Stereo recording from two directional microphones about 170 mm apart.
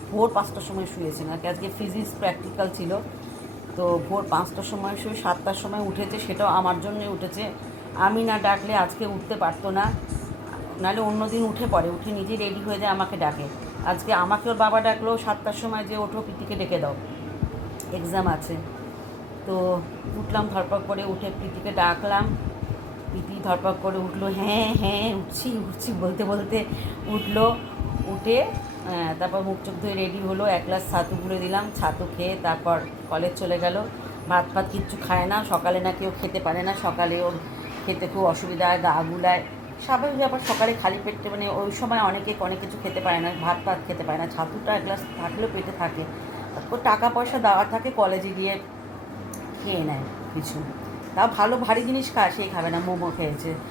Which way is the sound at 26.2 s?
15° right (ahead or behind).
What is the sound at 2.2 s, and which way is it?
Speech, 15° right (ahead or behind).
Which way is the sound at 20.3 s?
15° right (ahead or behind).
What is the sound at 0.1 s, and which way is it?
Speech, 10° right (ahead or behind).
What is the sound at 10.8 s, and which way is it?
Speech, 15° right (ahead or behind).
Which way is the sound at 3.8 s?
15° right (ahead or behind).